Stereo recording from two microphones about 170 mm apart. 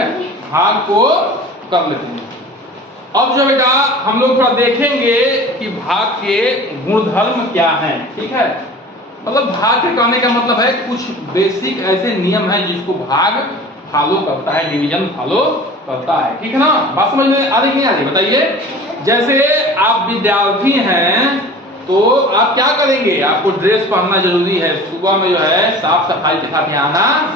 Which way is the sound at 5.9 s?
5° left (ahead or behind).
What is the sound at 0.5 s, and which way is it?
A man's voice, 15° right (ahead or behind).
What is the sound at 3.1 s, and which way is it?
A man's voice, 20° right (ahead or behind).